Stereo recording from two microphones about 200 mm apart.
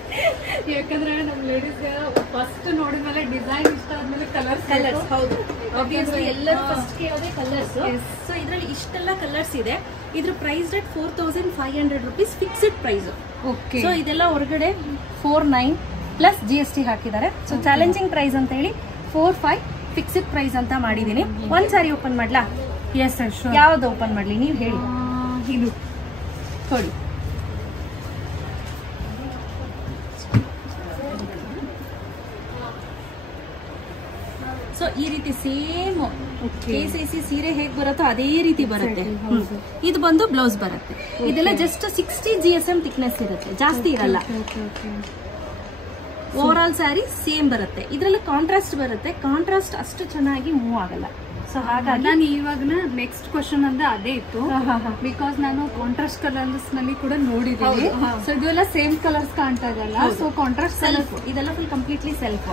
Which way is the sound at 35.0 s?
55° right (ahead or behind).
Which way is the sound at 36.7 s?
50° right (ahead or behind).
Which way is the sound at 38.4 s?
30° right (ahead or behind).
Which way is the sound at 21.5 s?
5° right (ahead or behind).